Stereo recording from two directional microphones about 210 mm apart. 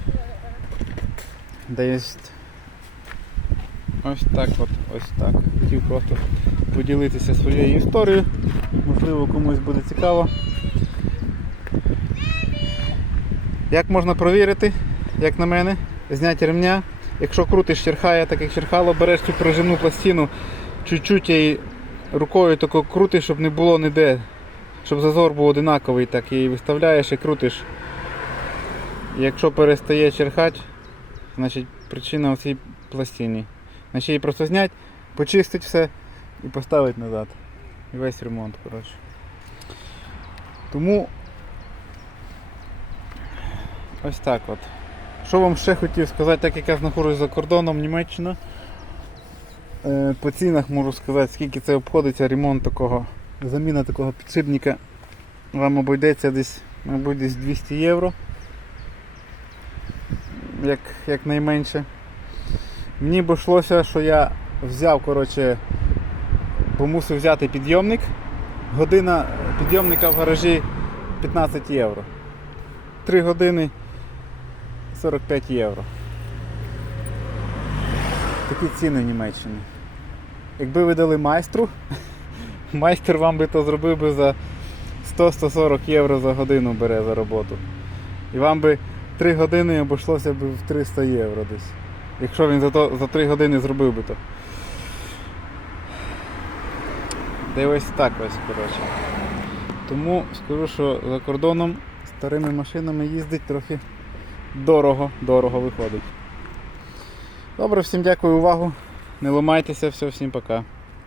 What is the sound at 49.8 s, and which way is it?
Speech, 20° right (ahead or behind).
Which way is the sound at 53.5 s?
20° right (ahead or behind).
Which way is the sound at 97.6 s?
5° right (ahead or behind).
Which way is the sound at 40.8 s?
15° right (ahead or behind).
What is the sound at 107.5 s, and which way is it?
Speech, 20° right (ahead or behind).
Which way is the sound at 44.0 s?
5° right (ahead or behind).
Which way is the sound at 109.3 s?
Centre (ahead or behind).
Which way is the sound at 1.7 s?
15° right (ahead or behind).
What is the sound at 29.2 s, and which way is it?
Speech, 10° right (ahead or behind).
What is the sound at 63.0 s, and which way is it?
Speech, 10° right (ahead or behind).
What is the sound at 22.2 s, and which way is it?
Speech, 5° right (ahead or behind).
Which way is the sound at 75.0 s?
15° right (ahead or behind).